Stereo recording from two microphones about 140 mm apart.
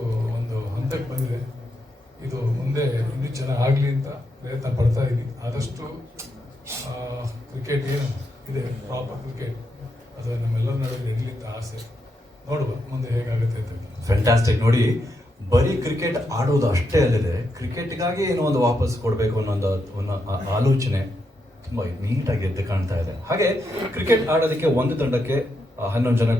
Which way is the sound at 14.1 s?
25° right (ahead or behind).